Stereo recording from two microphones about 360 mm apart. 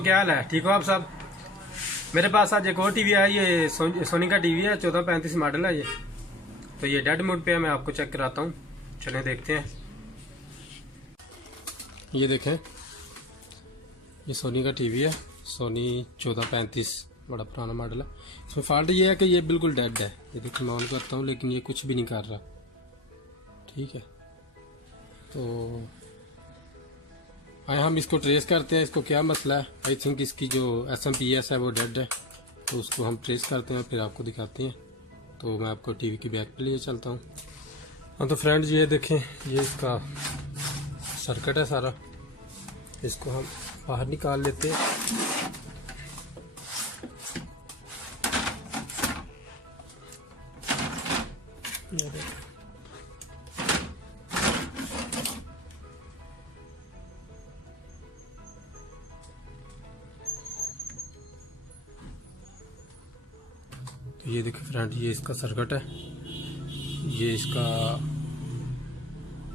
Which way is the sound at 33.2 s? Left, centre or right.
Centre.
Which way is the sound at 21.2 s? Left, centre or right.
Centre.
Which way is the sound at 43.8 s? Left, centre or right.
Centre.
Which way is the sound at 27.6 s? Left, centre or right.
Centre.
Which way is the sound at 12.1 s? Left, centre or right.
Centre.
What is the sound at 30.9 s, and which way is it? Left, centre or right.
Speech, centre.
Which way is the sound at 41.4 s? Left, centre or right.
Centre.